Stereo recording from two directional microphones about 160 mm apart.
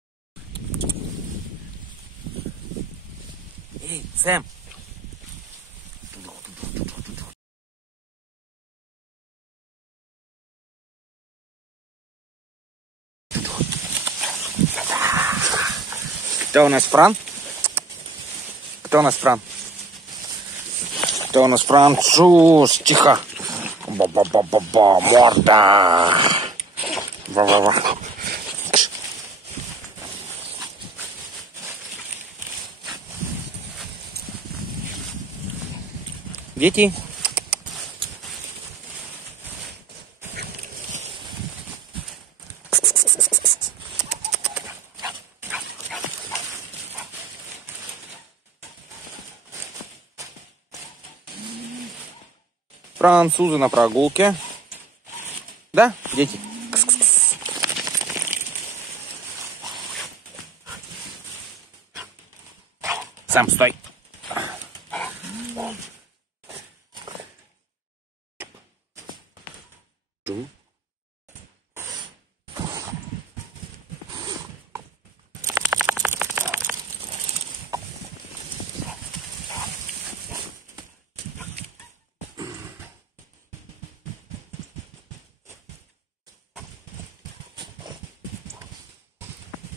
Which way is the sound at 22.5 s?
25° right (ahead or behind).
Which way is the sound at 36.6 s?
10° right (ahead or behind).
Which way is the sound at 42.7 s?
10° right (ahead or behind).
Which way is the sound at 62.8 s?
15° right (ahead or behind).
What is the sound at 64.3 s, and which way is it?
Dog, 15° right (ahead or behind).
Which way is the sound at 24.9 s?
15° right (ahead or behind).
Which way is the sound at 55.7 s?
10° right (ahead or behind).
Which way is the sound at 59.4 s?
25° right (ahead or behind).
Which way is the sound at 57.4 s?
20° right (ahead or behind).